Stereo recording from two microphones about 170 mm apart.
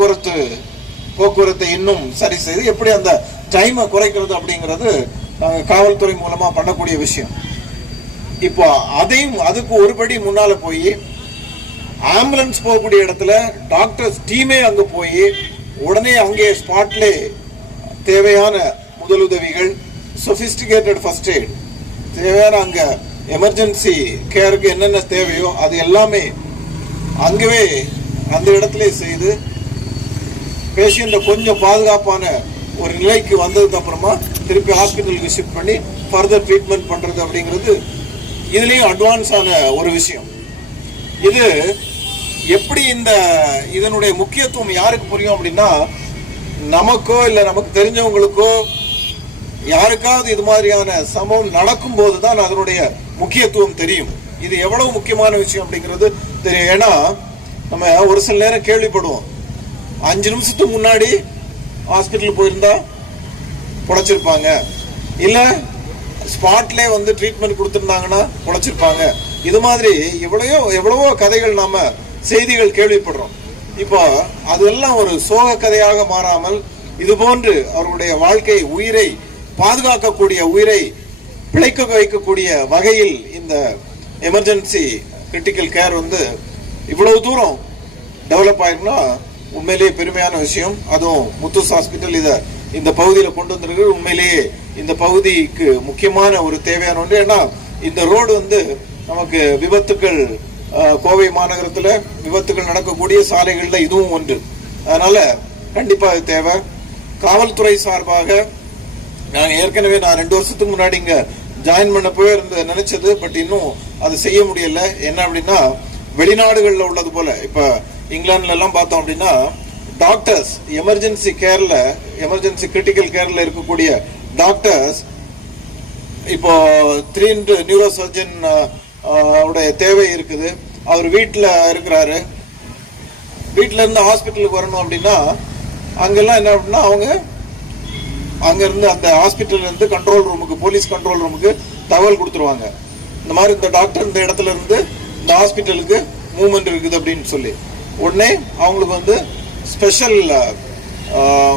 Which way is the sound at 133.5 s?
60° right (ahead or behind).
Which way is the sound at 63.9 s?
60° right (ahead or behind).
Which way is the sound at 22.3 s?
65° right (ahead or behind).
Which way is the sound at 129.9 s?
60° right (ahead or behind).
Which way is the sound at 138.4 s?
60° right (ahead or behind).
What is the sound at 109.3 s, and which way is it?
A man's voice, 60° right (ahead or behind).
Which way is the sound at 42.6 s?
65° right (ahead or behind).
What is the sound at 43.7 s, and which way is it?
Speech, 60° right (ahead or behind).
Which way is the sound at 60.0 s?
60° right (ahead or behind).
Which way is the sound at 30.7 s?
60° right (ahead or behind).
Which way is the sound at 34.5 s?
65° right (ahead or behind).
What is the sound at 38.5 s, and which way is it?
Speech, 65° right (ahead or behind).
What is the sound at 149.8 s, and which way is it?
A man's voice, 60° right (ahead or behind).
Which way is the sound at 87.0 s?
60° right (ahead or behind).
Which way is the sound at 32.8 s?
60° right (ahead or behind).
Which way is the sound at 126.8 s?
60° right (ahead or behind).